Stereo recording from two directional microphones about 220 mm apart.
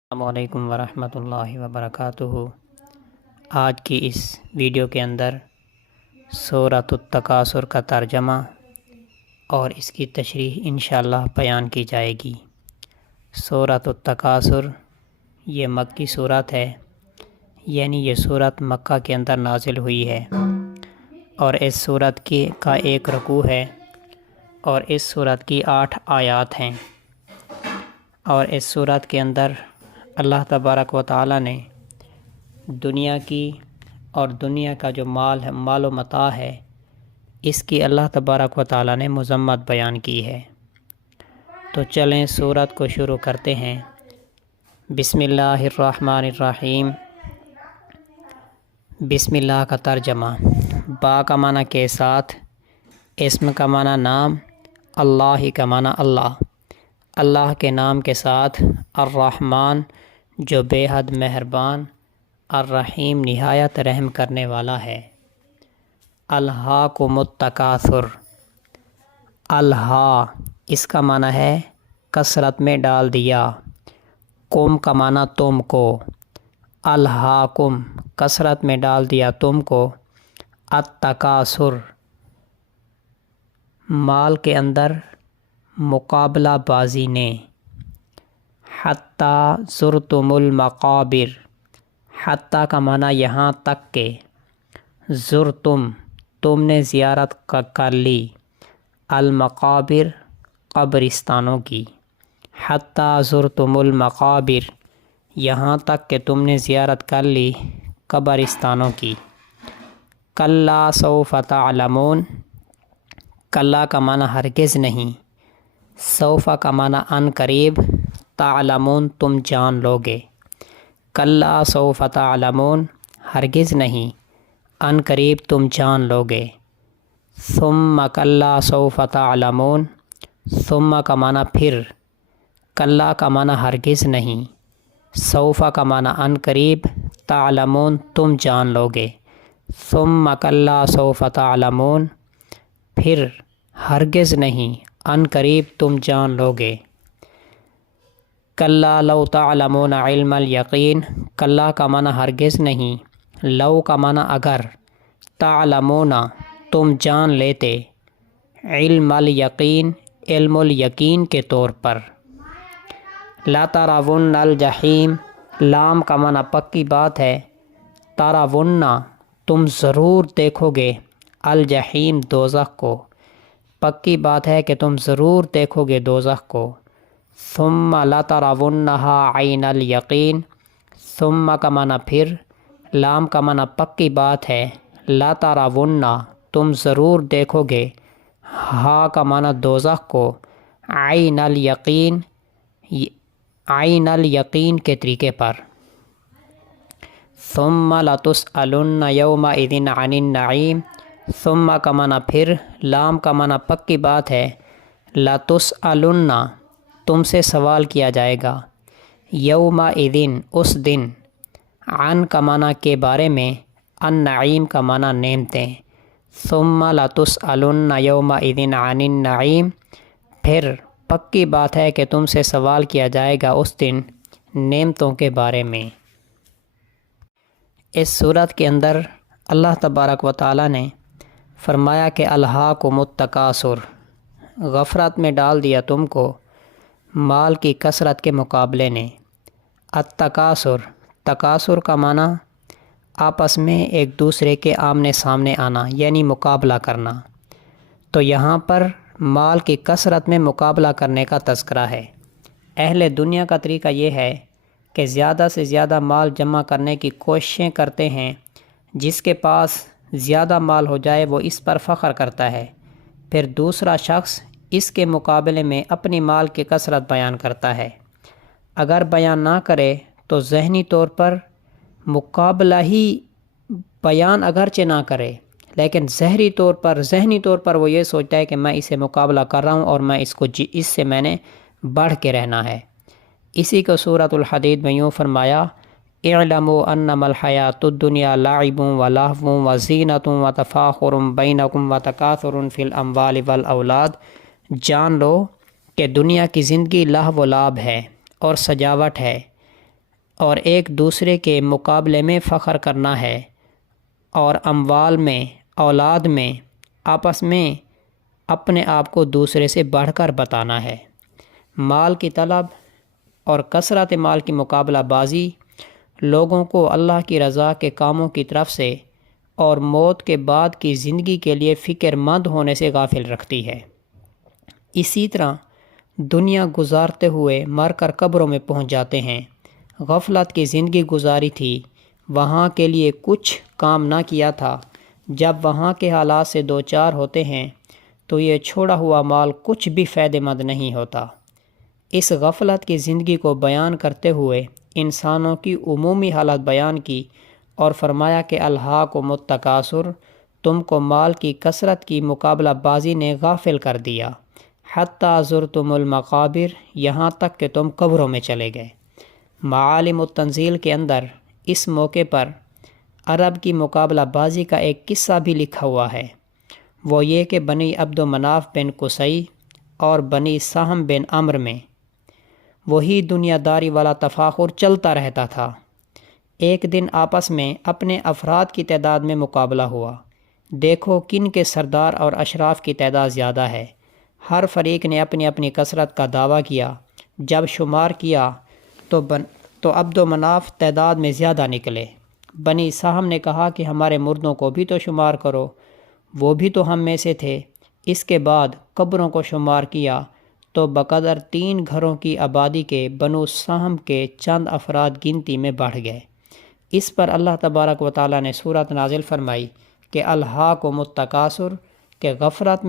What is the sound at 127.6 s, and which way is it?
Speech, 40° left (ahead or behind).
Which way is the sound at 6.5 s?
50° left (ahead or behind).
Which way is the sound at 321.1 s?
35° left (ahead or behind).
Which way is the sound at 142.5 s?
45° left (ahead or behind).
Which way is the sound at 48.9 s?
45° left (ahead or behind).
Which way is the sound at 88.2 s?
50° left (ahead or behind).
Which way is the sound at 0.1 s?
45° left (ahead or behind).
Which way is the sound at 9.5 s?
40° left (ahead or behind).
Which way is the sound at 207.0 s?
45° left (ahead or behind).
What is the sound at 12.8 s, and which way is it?
Whispering, 45° left (ahead or behind).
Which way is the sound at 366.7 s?
35° left (ahead or behind).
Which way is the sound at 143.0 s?
45° left (ahead or behind).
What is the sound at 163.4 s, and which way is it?
Speech, 45° left (ahead or behind).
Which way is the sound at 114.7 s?
45° left (ahead or behind).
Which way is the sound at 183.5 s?
40° left (ahead or behind).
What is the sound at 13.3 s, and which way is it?
Speech, 45° left (ahead or behind).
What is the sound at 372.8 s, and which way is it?
A woman's voice, 35° left (ahead or behind).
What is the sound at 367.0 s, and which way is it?
A woman's voice, 35° left (ahead or behind).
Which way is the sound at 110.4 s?
45° left (ahead or behind).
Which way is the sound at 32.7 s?
25° left (ahead or behind).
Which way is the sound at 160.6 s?
45° left (ahead or behind).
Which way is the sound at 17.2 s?
45° left (ahead or behind).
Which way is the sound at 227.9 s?
45° left (ahead or behind).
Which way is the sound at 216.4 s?
40° left (ahead or behind).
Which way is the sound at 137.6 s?
45° left (ahead or behind).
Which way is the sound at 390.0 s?
40° left (ahead or behind).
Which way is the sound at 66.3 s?
35° left (ahead or behind).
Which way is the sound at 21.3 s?
50° left (ahead or behind).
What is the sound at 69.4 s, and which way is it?
Speech, 45° left (ahead or behind).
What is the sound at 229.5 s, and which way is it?
Speech, 50° left (ahead or behind).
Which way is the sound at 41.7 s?
40° left (ahead or behind).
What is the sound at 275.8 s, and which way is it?
Speech, 40° left (ahead or behind).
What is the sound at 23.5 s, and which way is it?
Music, 35° left (ahead or behind).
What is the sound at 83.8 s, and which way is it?
Speech, 40° left (ahead or behind).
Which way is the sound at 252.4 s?
40° left (ahead or behind).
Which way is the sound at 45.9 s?
45° left (ahead or behind).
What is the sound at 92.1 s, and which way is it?
Speech, 45° left (ahead or behind).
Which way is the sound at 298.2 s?
40° left (ahead or behind).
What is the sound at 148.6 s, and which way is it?
Speech, 45° left (ahead or behind).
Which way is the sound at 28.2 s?
45° left (ahead or behind).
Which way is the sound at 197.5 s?
40° left (ahead or behind).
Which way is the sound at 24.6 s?
35° left (ahead or behind).